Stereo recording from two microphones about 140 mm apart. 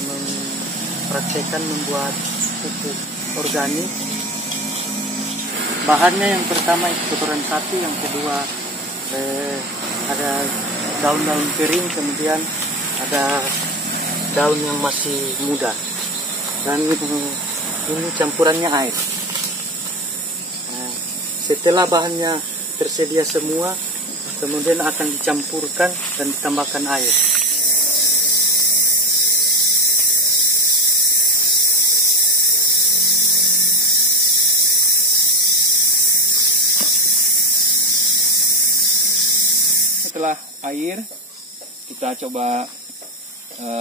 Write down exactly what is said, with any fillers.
mempraktekkan membuat pupuk organik. Bahannya yang pertama itu kotoran sapi, yang kedua eh, ada daun-daun kering, kemudian ada daun yang masih muda, dan ini campurannya air. Nah, setelah bahannya tersedia semua, kemudian akan dicampurkan dan ditambahkan air. Setelah air, kita coba uh,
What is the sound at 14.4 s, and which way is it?
Speech, centre (ahead or behind).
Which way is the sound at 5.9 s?
Centre (ahead or behind).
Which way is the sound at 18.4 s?
30° right (ahead or behind).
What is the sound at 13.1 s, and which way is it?
Speech, 5° right (ahead or behind).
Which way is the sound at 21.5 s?
35° right (ahead or behind).